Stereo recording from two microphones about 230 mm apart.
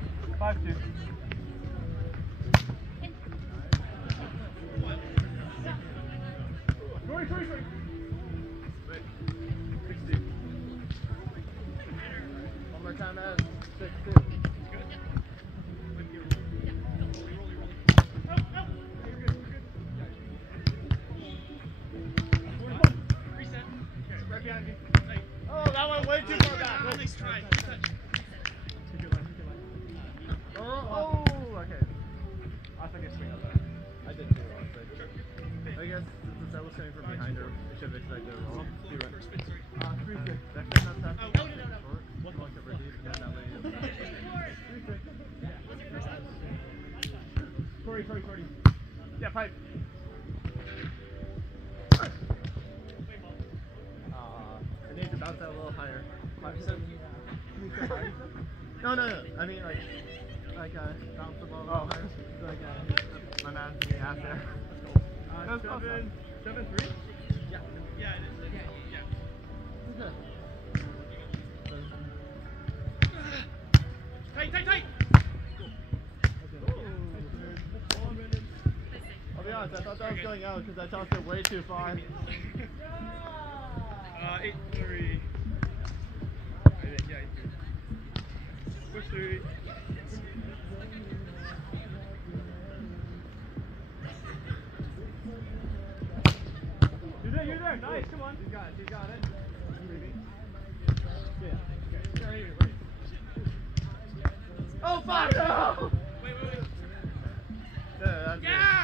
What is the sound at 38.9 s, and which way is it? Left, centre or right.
Speech, left.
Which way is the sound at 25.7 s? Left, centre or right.
Left.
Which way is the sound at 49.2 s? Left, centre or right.
Centre.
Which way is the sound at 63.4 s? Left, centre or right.
Centre.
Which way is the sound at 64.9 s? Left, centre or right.
Centre.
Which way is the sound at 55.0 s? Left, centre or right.
Left.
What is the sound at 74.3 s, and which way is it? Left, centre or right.
Speech, left.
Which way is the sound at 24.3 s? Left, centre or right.
Left.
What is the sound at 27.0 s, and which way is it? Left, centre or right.
Speech, left.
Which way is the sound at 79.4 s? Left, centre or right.
Centre.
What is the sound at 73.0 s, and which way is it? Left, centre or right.
Basketball bounce, left.